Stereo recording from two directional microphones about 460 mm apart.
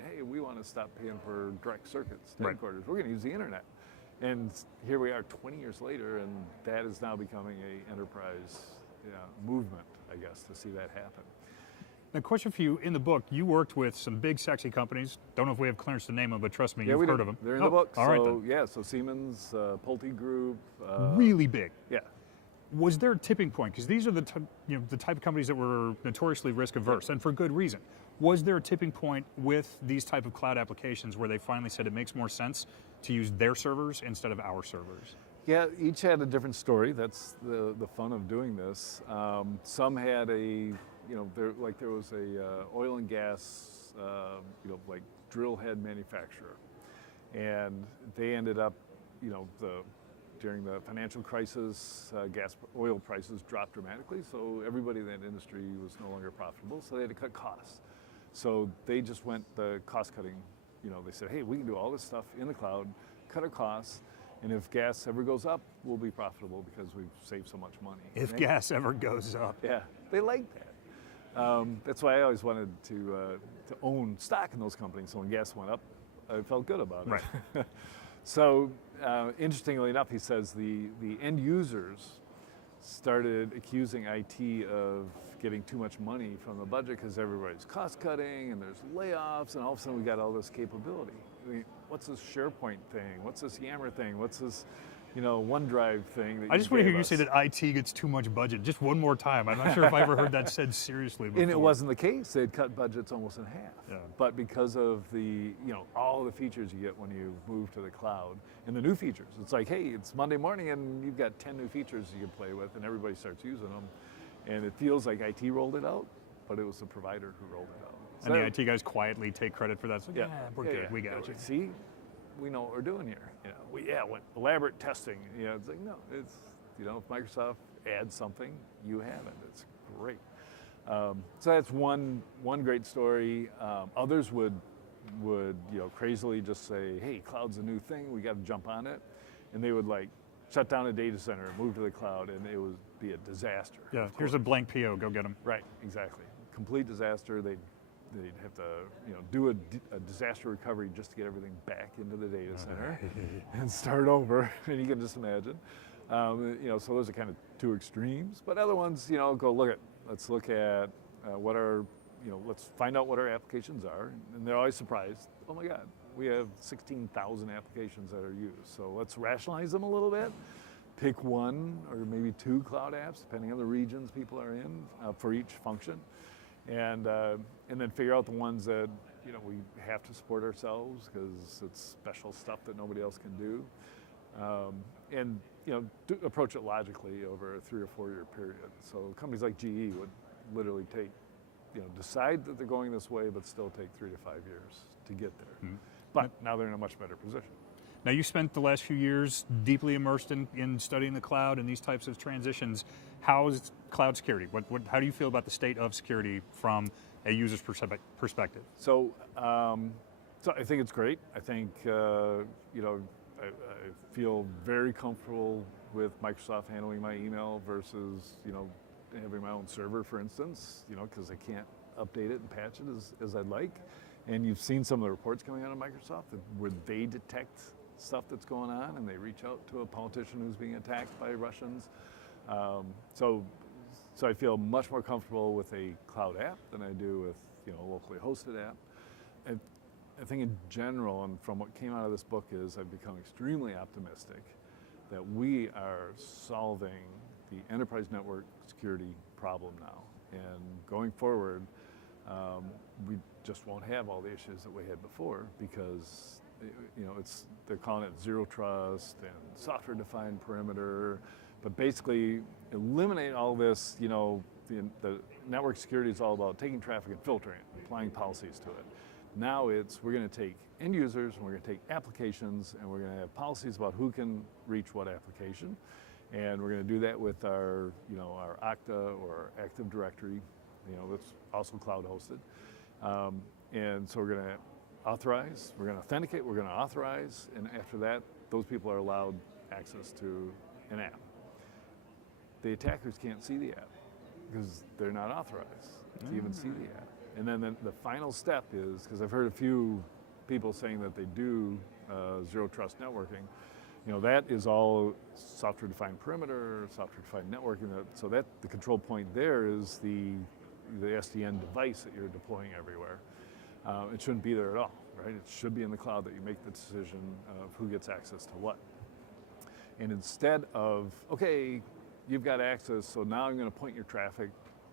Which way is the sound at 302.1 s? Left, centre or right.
Right.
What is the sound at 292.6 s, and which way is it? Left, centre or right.
Speech, right.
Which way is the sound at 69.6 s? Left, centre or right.
Right.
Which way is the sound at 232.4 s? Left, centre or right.
Right.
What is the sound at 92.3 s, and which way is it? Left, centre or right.
Speech, right.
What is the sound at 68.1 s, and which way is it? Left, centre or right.
Speech, left.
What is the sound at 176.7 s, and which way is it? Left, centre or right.
Speech, right.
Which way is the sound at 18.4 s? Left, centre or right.
Right.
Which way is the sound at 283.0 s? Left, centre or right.
Right.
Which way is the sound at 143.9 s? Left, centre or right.
Left.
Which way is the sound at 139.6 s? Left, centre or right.
Right.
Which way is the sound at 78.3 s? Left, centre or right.
Right.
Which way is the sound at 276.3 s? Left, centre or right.
Right.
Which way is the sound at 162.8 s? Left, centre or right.
Right.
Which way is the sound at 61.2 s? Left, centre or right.
Right.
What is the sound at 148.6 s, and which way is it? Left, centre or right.
Speech, right.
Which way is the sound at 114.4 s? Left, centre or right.
Right.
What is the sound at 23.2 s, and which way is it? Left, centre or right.
Speech, left.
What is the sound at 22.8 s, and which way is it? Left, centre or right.
Speech, left.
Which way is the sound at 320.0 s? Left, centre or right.
Right.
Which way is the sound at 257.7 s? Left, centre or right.
Right.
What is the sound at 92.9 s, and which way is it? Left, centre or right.
Speech, right.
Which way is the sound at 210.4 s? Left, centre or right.
Right.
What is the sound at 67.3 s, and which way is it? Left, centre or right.
Speech, right.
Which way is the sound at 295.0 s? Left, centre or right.
Right.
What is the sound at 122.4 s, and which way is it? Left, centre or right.
Speech, right.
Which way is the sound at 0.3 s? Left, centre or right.
Right.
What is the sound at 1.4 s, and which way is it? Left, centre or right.
Speech, right.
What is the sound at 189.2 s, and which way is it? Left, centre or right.
Speech, right.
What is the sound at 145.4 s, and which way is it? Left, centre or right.
Speech, right.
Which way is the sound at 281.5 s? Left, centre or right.
Right.